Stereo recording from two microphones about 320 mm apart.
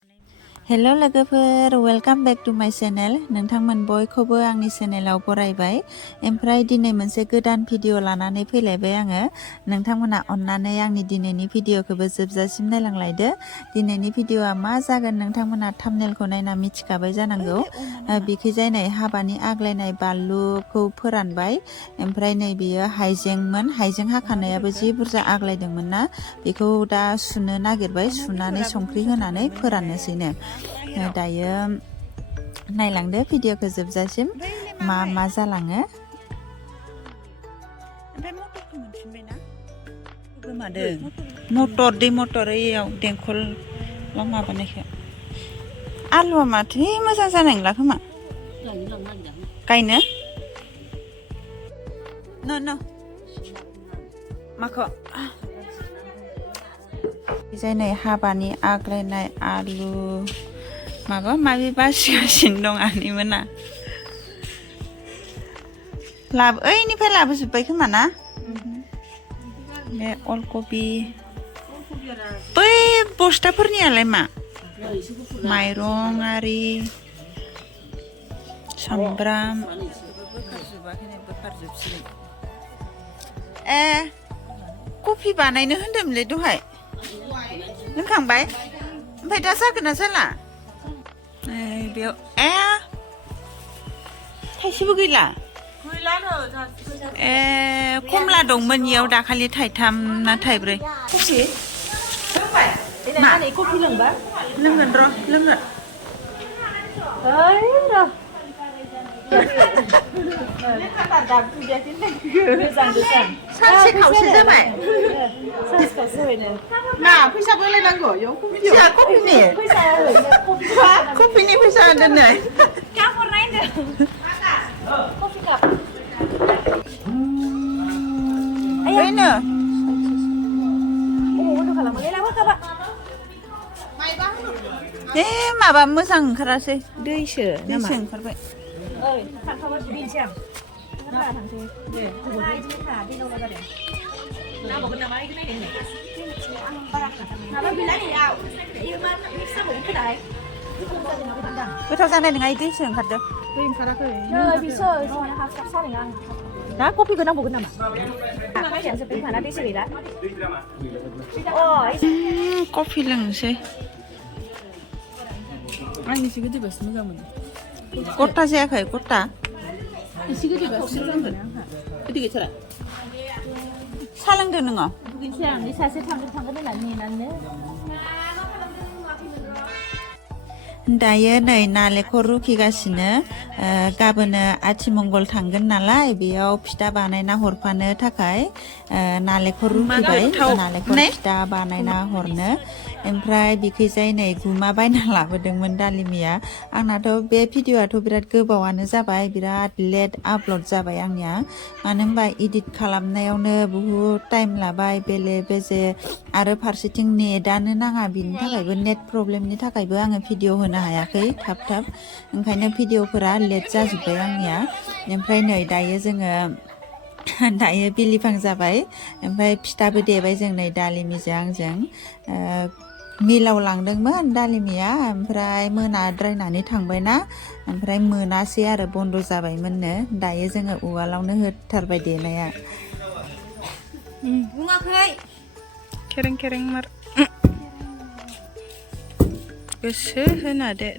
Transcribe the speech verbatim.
hello लोगोफोर welcome back to माय channel नोंथांमोन बयखौबो आंनि चेनेलाव बरायबाय ओमफ्राय दिनै मोनसे गोदान भिडिअ लानानै फैलायबाय आङो नोंथांमोना अन्नानै आंनि दिनैनि भिडिअखौबो जोबजासिम नायलांलायदो दिनैनि भिडिअआ मा जागोन नोंथांमोना थाम्बनेलखौ नायना मिथिखाबाय जानांगौ बिखैजाय नै हाबानि आग्लायनाय बानलुखौ फोरानबाय ओमफ्राय नै बियो हाइजेंमोन हाइजें हाखानायाबो जि बुरजा आग्लायदोंमोन ना बेखौ दा सुनो नागिरबाय सुनानै संख्रि होनानै फोराननोसैनो दायो नायलांदो भिडिअखौ जोबजासिम मा मा जालाङो मटर दै मटर ओइयाव देंखल माबानायखौ आलुआ माथो मोजां जानाय नंला खोमा गायनो न न माखौ जाय नै हाबानि आग्लायनाय आलु माबा माबि बासिगासिनो दं आनैमोना लाबो ओइनिफ्राय लाबोजोब्बाय खोमा ना बे अलकबि बै बस्ताफोरनियालाय मा माइरं आरि सामब्राम ए कफि बानायनो होन्दोंमोनलै दहाय लोंखांबाय ओमफ्राय दा जागोन ना जाला बेयाव ए थाइसेबो गैला ए कमला दंमोन इयाव दाखालि थाइथाम ना थाइब्रै कफि लोंबाय कफि लोंबा लोंगोन र' लोंगोन ओइ र' सानसे खावसे जाबाय मा फैसाबो होलायनांगौ इयाव कफिनि कफिनि फैसा दोननो काप हरनाय कफि काप ओइनो ए माबा मोजां ओंखारासै दैसो दैसो ओंखारबाय गोथाव जानाय नङा दैसो ओंखारदो दै ओंखाराखै दा कफिखौ नांबावगोन नामा दैसो गैला कफि लोंनोसै आंनिसो गोदैबासो मोजां मोनो गथा जायाखै गथा एसे गोदैबासो जागोन गोदै गैथारा सा लोंदो नोङो दुगैनोसै आं सासे थांगोन थांगोन होननानै नेनानै दायो नै नालेंखर रुखिगासिनो गाबोनो आथिमंगल थांगोन नालाय बेयाव फिथा बानायना हरफानो थाखाय नालेंखर रुखिबाय नालेंखर फिथा बानायना हरनो ओमफ्राय बिखैजाय नै गुमा बायना लाबोदोंमोन दालिमिया आंनाथ' बे भिडिअआथ' बिराद गोबावानो जाबाय बिराद लेट आपल'ड जाबाय आंनिया मानो होनबा इडिट खालामनायावनो बुहुद टाइम लाबाय बेले बेजे आरो फारसेथिं नेटआनो नाङा बिनि थाखायबो नेट प्रब्लेमनि थाखायबो आङो भिडिअ होनो हायाखै थाब थाब ओंखायनो भिडिअफोरा लेट जाजोब्बाय आंनिया ओमफ्राय नै दायो जोङो दायो बिलिफां जाबाय ओमफ्राय फिथाबो देबाय जों नै दालिमिजों आंजों मिलाव लांदोंमोन दालिमिया ओमफ्राय मोनाद्रायनानै थांबायना ओमफ्राय मोनासै आरो बन्द जाबायमोननो दायो जोङो उवालावनो होथारबाय देनाया बुङाखै खेरें खेरें मार गोसो होना दे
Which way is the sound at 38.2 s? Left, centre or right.
Centre.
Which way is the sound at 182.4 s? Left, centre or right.
Centre.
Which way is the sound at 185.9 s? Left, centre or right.
Centre.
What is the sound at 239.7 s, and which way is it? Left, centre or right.
Speech, centre.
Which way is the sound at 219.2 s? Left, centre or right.
Centre.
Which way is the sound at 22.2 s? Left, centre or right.
Centre.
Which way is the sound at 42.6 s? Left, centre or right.
Centre.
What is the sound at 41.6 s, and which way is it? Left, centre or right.
A woman's voice, centre.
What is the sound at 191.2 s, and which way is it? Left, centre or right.
A woman's voice, centre.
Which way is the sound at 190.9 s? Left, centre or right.
Centre.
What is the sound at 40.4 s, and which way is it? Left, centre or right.
Speech, centre.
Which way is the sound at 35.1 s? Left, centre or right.
Centre.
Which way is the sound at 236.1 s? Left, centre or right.
Centre.